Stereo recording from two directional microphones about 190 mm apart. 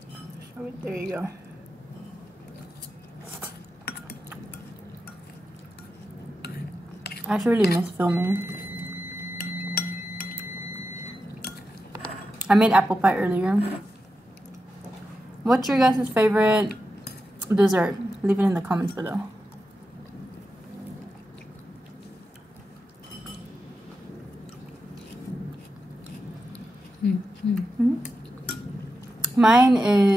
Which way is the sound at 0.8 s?
10° right (ahead or behind).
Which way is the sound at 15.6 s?
Centre (ahead or behind).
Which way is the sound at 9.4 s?
55° left (ahead or behind).